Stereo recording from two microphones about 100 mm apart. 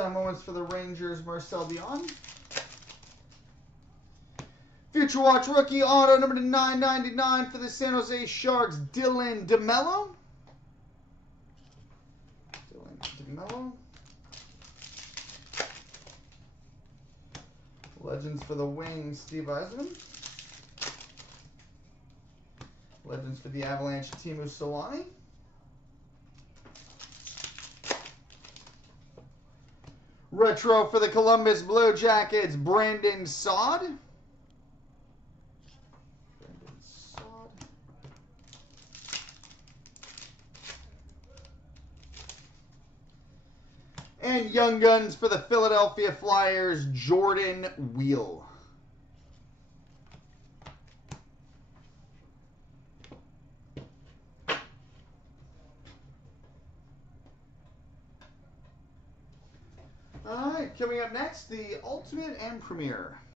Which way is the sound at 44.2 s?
30° left (ahead or behind).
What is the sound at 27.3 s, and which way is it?
Crumpling, 20° left (ahead or behind).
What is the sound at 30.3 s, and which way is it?
A man's voice, 35° left (ahead or behind).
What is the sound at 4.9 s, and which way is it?
A man's voice, 40° left (ahead or behind).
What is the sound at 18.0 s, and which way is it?
Speech, 25° left (ahead or behind).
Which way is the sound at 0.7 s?
25° left (ahead or behind).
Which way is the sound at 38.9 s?
20° left (ahead or behind).